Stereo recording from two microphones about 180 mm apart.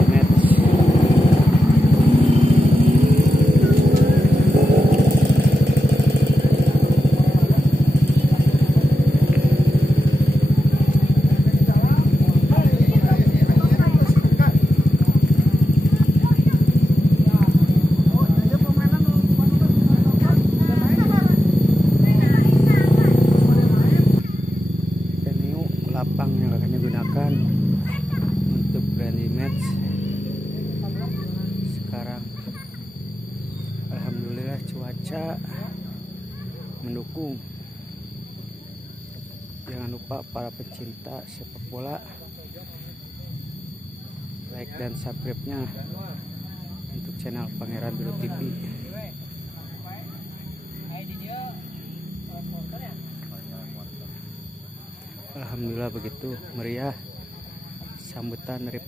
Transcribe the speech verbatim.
Lapang yang akan digunakan untuk friendly match sekarang. Alhamdulillah cuaca mendukung. Jangan lupa para pecinta sepak bola, like dan subscribe-nya untuk channel Pangeran Biru T V. Alhamdulillah begitu meriah sambutan dari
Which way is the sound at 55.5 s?
10° right (ahead or behind).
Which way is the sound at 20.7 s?
20° right (ahead or behind).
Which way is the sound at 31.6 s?
Centre (ahead or behind).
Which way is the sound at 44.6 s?
5° right (ahead or behind).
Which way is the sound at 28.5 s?
Centre (ahead or behind).